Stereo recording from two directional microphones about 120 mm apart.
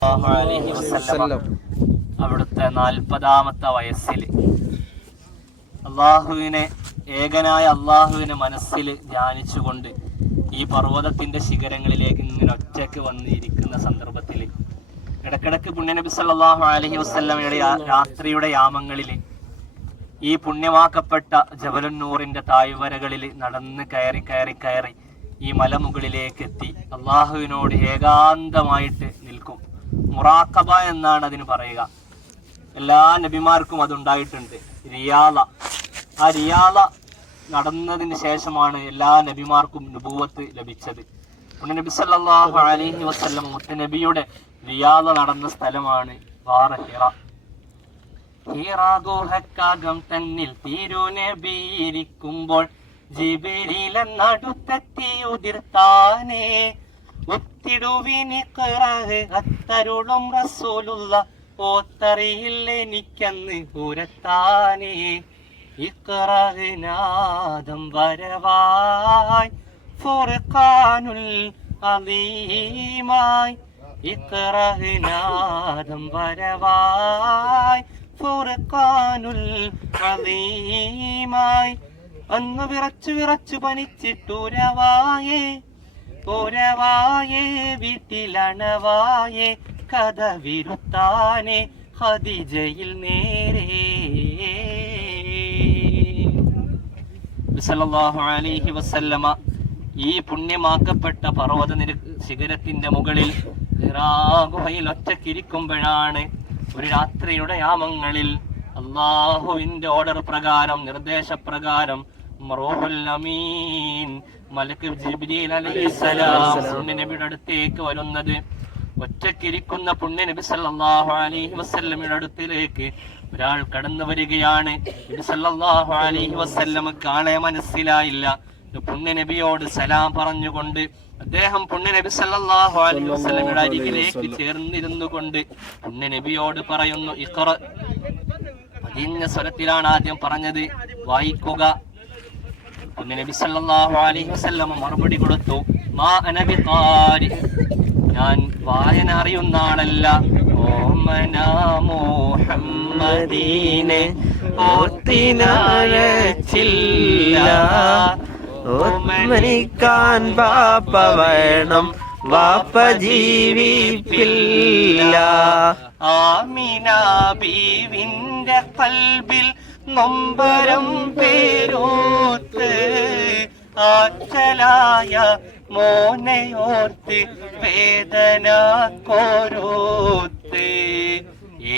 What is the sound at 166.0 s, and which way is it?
Mantra, 35° left (ahead or behind).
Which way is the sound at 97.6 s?
45° left (ahead or behind).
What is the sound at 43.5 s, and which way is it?
Speech, 20° left (ahead or behind).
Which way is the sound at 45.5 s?
35° left (ahead or behind).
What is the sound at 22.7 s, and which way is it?
A man's voice, 10° left (ahead or behind).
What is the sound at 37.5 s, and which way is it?
Speech, 35° left (ahead or behind).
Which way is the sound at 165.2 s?
5° left (ahead or behind).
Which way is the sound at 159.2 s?
15° left (ahead or behind).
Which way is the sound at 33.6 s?
35° left (ahead or behind).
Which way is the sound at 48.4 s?
35° left (ahead or behind).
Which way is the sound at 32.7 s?
45° left (ahead or behind).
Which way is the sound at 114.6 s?
40° left (ahead or behind).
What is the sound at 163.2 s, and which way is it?
Mantra, 20° left (ahead or behind).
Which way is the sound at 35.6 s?
5° left (ahead or behind).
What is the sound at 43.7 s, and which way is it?
Speech, 35° left (ahead or behind).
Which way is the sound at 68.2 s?
35° left (ahead or behind).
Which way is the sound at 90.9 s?
40° left (ahead or behind).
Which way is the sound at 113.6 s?
40° left (ahead or behind).